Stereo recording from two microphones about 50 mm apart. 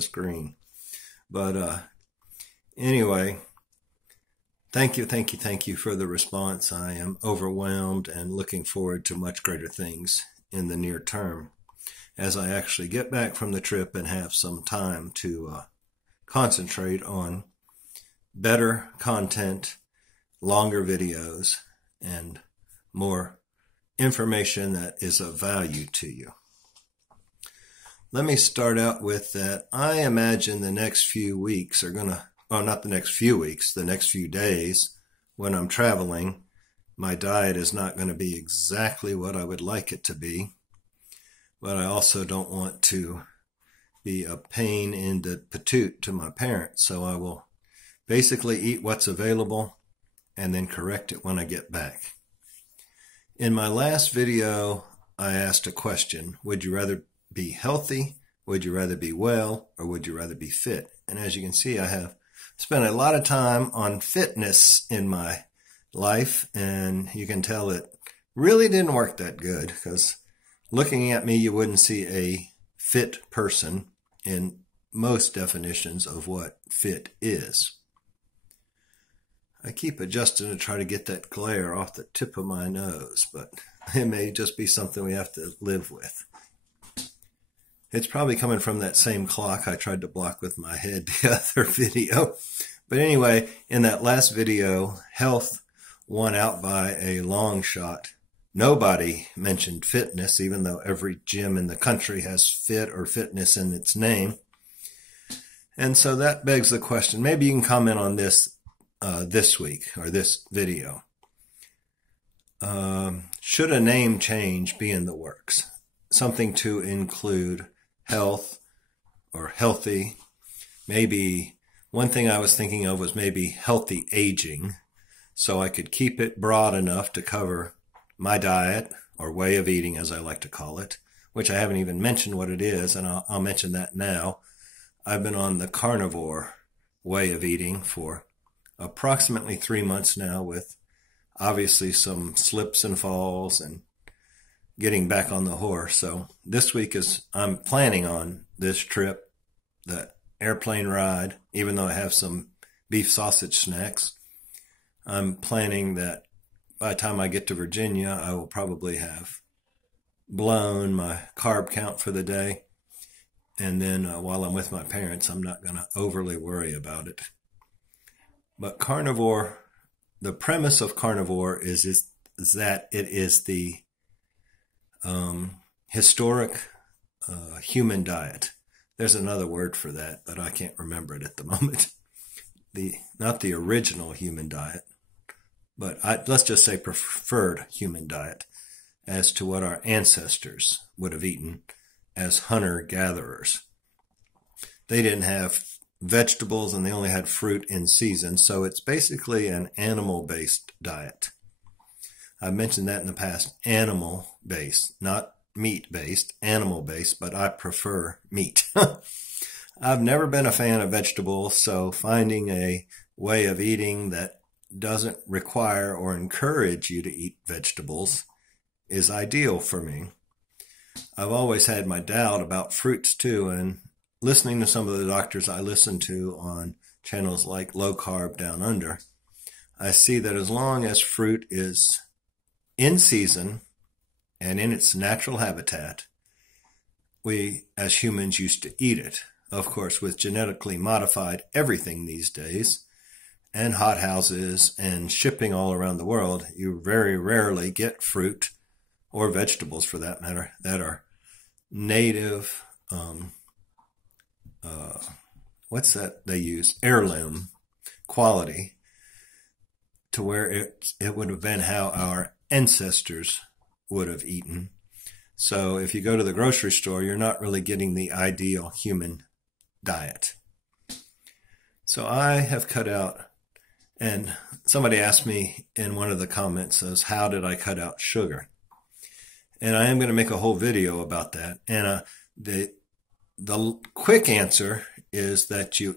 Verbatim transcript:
screen. But uh, anyway, thank you, thank you, thank you for the response. I am overwhelmed and looking forward to much greater things in the near term as I actually get back from the trip and have some time to uh, concentrate on better content, longer videos, and more information that is of value to you. Let me start out with that. I imagine the next few weeks are going to, well, not the next few weeks, the next few days when I'm traveling, my diet is not going to be exactly what I would like it to be. But I also don't want to be a pain in the patoot to my parents. So I will basically eat what's available and then correct it when I get back. In my last video, I asked a question. Would you rather be healthy? Would you rather be well? Or would you rather be fit? And as you can see, I have spent a lot of time on fitness in my life. And you can tell it really didn't work that good, because looking at me, you wouldn't see a fit person in most definitions of what fit is. I keep adjusting to try to get that glare off the tip of my nose, but it may just be something we have to live with. It's probably coming from that same clock I tried to block with my head the other video. But anyway, in that last video, health won out by a long shot. Nobody mentioned fitness, even though every gym in the country has fit or fitness in its name. And so that begs the question. Maybe you can comment on this uh, this week or this video. Um, should a name change be in the works? Something to include health or healthy. Maybe one thing I was thinking of was maybe healthy aging, so I could keep it broad enough to cover my diet, or way of eating as I like to call it, which I haven't even mentioned what it is, and I'll, I'll mention that now. I've been on the carnivore way of eating for approximately three months now, with obviously some slips and falls and getting back on the horse. So this week is, I'm planning on this trip, the airplane ride, even though I have some beef sausage snacks. I'm planning that by the time I get to Virginia, I will probably have blown my carb count for the day. And then uh, while I'm with my parents, I'm not going to overly worry about it. But carnivore, the premise of carnivore is, is, is that it is the um, historic uh, human diet. There's another word for that, but I can't remember it at the moment. The not the original human diet, but I, let's just say preferred human diet, as to what our ancestors would have eaten as hunter-gatherers. They didn't have vegetables and they only had fruit in season, so it's basically an animal-based diet. I've mentioned that in the past, animal-based, not meat-based, animal-based, but I prefer meat. I've never been a fan of vegetables, so finding a way of eating that doesn't require or encourage you to eat vegetables is ideal for me. I've always had my doubt about fruits too, and listening to some of the doctors I listen to on channels like Low Carb Down Under, I see that as long as fruit is in season and in its natural habitat, we as humans used to eat it. Of course, with genetically modified everything these days, and hothouses and shipping all around the world, you very rarely get fruit, or vegetables for that matter, that are native, um, uh, what's that they use, heirloom quality, to where it, it would have been how our ancestors would have eaten. So if you go to the grocery store, you're not really getting the ideal human diet. So I have cut out, and somebody asked me in one of the comments, says, how did I cut out sugar? And I am going to make a whole video about that. And uh, the, the quick answer is that you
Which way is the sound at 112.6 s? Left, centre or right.
Right.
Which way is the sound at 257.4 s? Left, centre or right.
Right.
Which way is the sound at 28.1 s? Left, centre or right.
Centre.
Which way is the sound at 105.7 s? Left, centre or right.
Right.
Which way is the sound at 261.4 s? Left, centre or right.
Centre.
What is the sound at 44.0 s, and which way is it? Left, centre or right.
Speech, centre.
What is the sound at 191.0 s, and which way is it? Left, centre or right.
Speech, right.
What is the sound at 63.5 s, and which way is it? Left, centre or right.
Speech, right.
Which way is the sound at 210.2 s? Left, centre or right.
Right.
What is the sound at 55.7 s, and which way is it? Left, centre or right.
Speech, centre.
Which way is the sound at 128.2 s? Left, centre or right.
Centre.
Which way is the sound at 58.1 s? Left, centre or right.
Right.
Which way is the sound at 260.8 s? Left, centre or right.
Right.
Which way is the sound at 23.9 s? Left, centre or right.
Centre.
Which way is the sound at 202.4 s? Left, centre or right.
Right.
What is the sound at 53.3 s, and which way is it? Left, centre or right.
Speech, centre.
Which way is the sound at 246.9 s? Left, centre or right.
Centre.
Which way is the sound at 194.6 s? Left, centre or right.
Right.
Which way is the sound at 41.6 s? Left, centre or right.
Centre.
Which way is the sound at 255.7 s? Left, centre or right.
Right.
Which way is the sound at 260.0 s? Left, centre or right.
Right.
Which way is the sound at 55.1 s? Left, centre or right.
Centre.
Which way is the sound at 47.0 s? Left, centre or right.
Centre.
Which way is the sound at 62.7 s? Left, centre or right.
Centre.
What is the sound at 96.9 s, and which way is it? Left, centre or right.
Speech, right.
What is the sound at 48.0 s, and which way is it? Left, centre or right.
Speech, centre.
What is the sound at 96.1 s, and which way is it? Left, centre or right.
Speech, right.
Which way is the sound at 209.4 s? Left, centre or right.
Right.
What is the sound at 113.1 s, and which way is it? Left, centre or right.
Speech, right.